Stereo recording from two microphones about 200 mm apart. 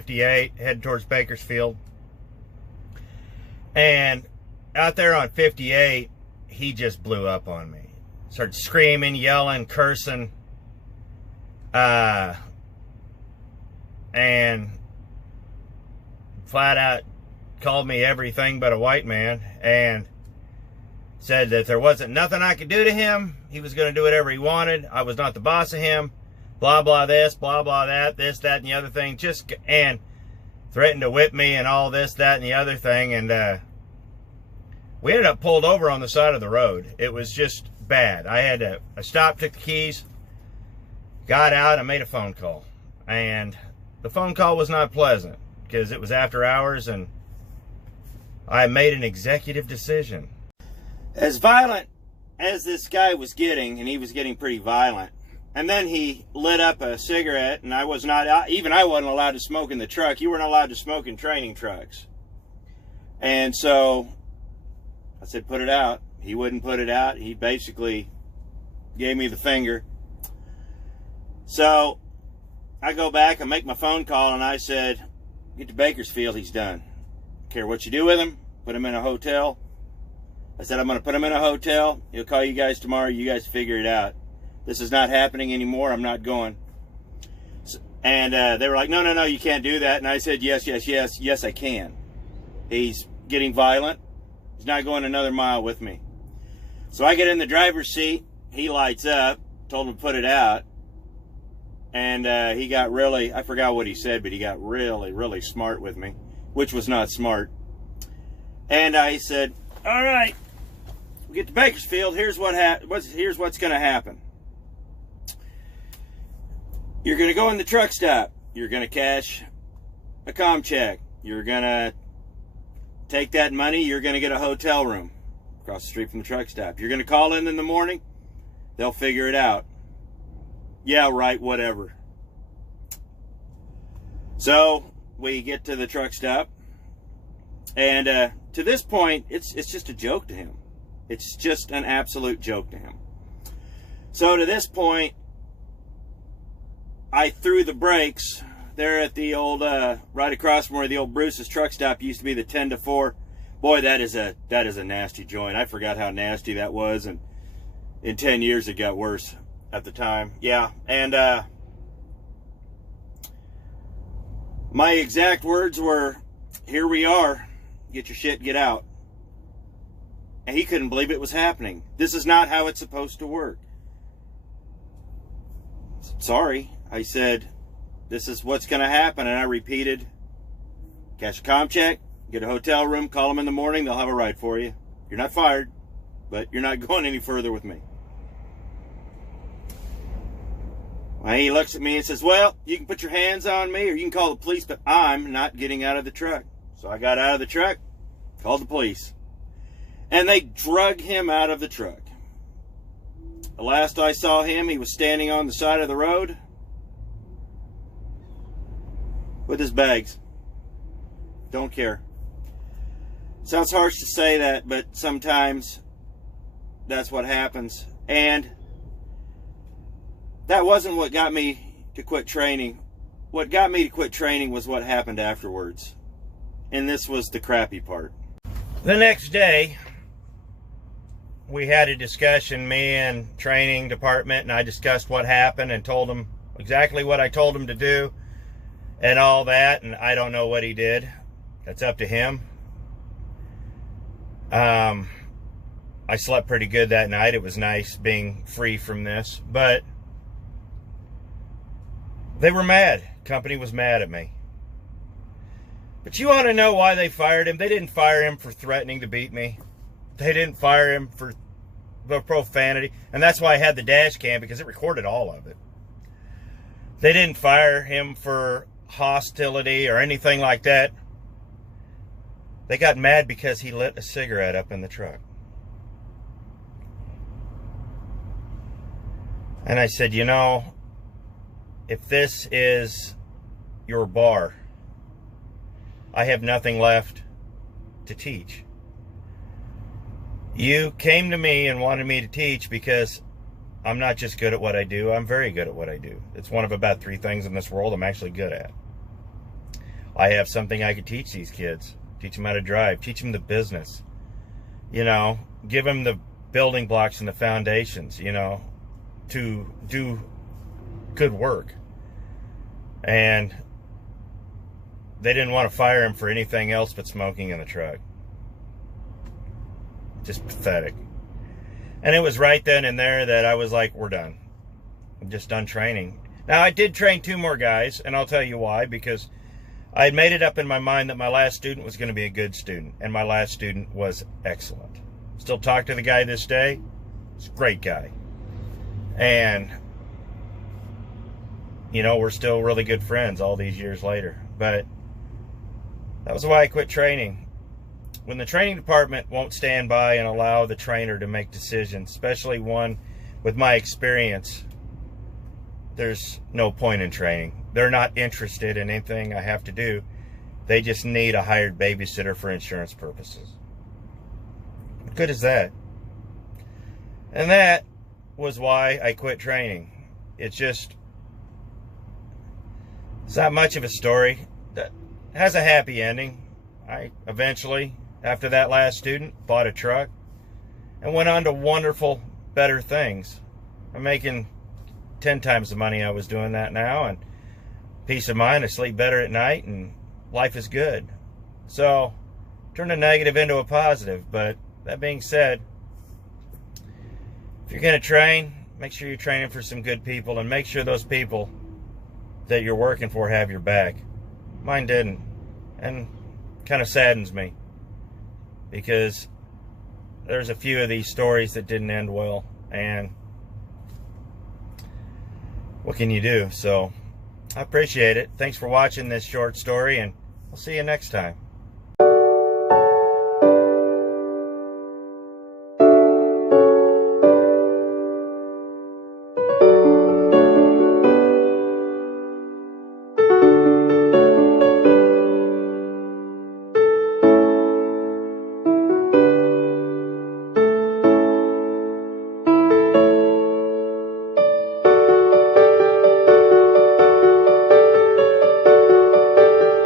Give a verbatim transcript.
fifty-eight, heading towards Bakersfield. And out there on fifty-eight, he just blew up on me. Started screaming, yelling, cursing. Uh, and flat out called me everything but a white man. And said that there wasn't nothing I could do to him. He was going to do whatever he wanted. I was not the boss of him. Blah, blah, this, blah, blah, that, this, that, and the other thing. Just, and threatened to whip me and all this, that, and the other thing. And uh, we ended up pulled over on the side of the road. It was just bad. I had to, I stopped, took the keys, got out, and made a phone call. And the phone call was not pleasant because it was after hours, and I made an executive decision. As violent as this guy was getting, and he was getting pretty violent, and then he lit up a cigarette, and I was not, even I wasn't allowed to smoke in the truck. You weren't allowed to smoke in training trucks. And so I said, put it out. He wouldn't put it out. He basically gave me the finger. So I go back and make my phone call, and I said, get to Bakersfield, he's done. Don't care what you do with him, put him in a hotel. I said, I'm going to put him in a hotel. He'll call you guys tomorrow. You guys figure it out. This is not happening anymore. I'm not going. And uh, they were like, no, no, no, you can't do that. And I said, yes, yes, yes, yes, I can. He's getting violent. He's not going another mile with me. So I get in the driver's seat. He lights up. Told him to put it out. And uh, he got really, I forgot what he said, but he got really, really smart with me, which was not smart. And I said, all right, we get to Bakersfield. Here's what ha what's here's what's going to happen. You're going to go in the truck stop. You're going to cash a comm check. You're going to take that money. You're going to get a hotel room across the street from the truck stop. You're going to call in in the morning. They'll figure it out. Yeah, right, whatever. So we get to the truck stop. And uh, to this point, it's, it's just a joke to him. It's just an absolute joke to him. So to this point, I threw the brakes there at the old, uh, right across from where the old Bruce's truck stop used to be, the ten to four. Boy, that is a, that is a nasty joint. I forgot how nasty that was, and in ten years it got worse at the time. Yeah, and uh, my exact words were, here we are, get your shit, get out. And he couldn't believe it was happening. This is not how it's supposed to work. Sorry. I said, this is what's going to happen. And I repeated, cash a comm check, get a hotel room, call them in the morning, they'll have a ride for you. You're not fired, but you're not going any further with me. Well, he looks at me and says, well, you can put your hands on me or you can call the police, but I'm not getting out of the truck. So I got out of the truck, called the police. And they drug him out of the truck. The last I saw him, he was standing on the side of the road with his bags. Don't care. Sounds harsh to say that, but sometimes that's what happens. And that wasn't what got me to quit training. What got me to quit training was what happened afterwards. And this was the crappy part. The next day, we had a discussion, me and training department, and I discussed what happened and told him exactly what I told him to do and all that, and I don't know what he did. That's up to him. Um, I slept pretty good that night. It was nice being free from this, but they were mad. Company was mad at me. But you want to know why they fired him? They didn't fire him for threatening to beat me. They didn't fire him for the profanity. And that's why I had the dash cam, because it recorded all of it. They didn't fire him for hostility or anything like that. They got mad because he lit a cigarette up in the truck. And I said, you know, if this is your bar, I have nothing left to teach. You came to me and wanted me to teach because I'm not just good at what I do, I'm very good at what I do. It's one of about three things in this world I'm actually good at. I have something I could teach these kids. Teach them how to drive, teach them the business. You know, give them the building blocks and the foundations, you know, to do good work. And they didn't want to fire him for anything else but smoking in the truck. Just pathetic. And it was right then and there that I was like, we're done. I'm just done training. Now, I did train two more guys, and I'll tell you why, because I had made it up in my mind that my last student was going to be a good student, and my last student was excellent. Still talk to the guy this day. He's a great guy. And, you know, we're still really good friends all these years later. But that was why I quit training. When the training department won't stand by and allow the trainer to make decisions, especially one with my experience, there's no point in training. They're not interested in anything I have to do. They just need a hired babysitter for insurance purposes. What good is that? And that was why I quit training. It's just, it's not much of a story. That has a happy ending. I eventually, after that last student, bought a truck and went on to wonderful, better things. I'm making ten times the money I was doing that now, and peace of mind. I sleep better at night, and life is good. So, turn a negative into a positive. But that being said, if you're going to train, make sure you're training for some good people, and make sure those people that you're working for have your back. Mine didn't, and kind of saddens me, because there's a few of these stories that didn't end well, and what can you do? So I appreciate it. Thanks for watching this short story, and I'll see you next time.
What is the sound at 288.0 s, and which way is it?
Speech, centre (ahead or behind).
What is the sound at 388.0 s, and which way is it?
Speech, 5° right (ahead or behind).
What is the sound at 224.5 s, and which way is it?
Speech, 10° left (ahead or behind).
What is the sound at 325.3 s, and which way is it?
Speech, 5° right (ahead or behind).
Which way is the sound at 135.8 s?
5° left (ahead or behind).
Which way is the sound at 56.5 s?
5° left (ahead or behind).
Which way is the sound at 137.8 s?
10° left (ahead or behind).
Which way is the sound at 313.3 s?
Centre (ahead or behind).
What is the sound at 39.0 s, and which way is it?
Speech, centre (ahead or behind).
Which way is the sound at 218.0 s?
10° left (ahead or behind).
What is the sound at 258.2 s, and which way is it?
Speech, 50° left (ahead or behind).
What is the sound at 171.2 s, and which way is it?
Speech, 10° left (ahead or behind).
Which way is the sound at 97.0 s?
5° left (ahead or behind).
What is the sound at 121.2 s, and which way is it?
Speech, 10° left (ahead or behind).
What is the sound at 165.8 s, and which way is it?
Speech, 10° left (ahead or behind).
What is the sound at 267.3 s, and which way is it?
Speech, 5° right (ahead or behind).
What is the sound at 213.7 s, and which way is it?
Speech, 10° left (ahead or behind).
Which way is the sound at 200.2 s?
10° left (ahead or behind).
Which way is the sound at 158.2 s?
10° left (ahead or behind).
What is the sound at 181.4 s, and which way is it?
Speech, 5° left (ahead or behind).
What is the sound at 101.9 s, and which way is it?
Speech, 5° left (ahead or behind).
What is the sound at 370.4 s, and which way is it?
Speech, centre (ahead or behind).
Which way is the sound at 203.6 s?
10° left (ahead or behind).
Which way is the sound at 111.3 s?
10° left (ahead or behind).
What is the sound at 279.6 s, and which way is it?
Speech, centre (ahead or behind).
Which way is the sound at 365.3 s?
50° left (ahead or behind).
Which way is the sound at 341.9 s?
Centre (ahead or behind).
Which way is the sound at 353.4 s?
45° left (ahead or behind).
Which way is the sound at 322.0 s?
5° right (ahead or behind).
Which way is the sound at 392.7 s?
Centre (ahead or behind).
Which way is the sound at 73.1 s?
5° left (ahead or behind).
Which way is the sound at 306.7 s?
Centre (ahead or behind).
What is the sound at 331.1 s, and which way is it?
Speech, 5° right (ahead or behind).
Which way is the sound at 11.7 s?
Centre (ahead or behind).